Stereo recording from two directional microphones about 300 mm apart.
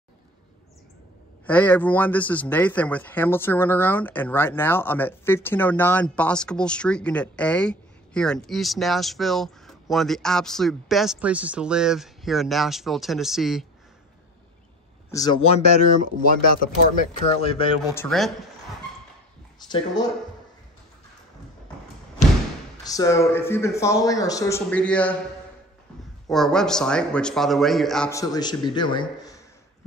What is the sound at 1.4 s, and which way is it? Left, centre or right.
A man's voice, centre.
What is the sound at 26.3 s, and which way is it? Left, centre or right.
A man's voice, centre.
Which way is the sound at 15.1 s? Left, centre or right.
Centre.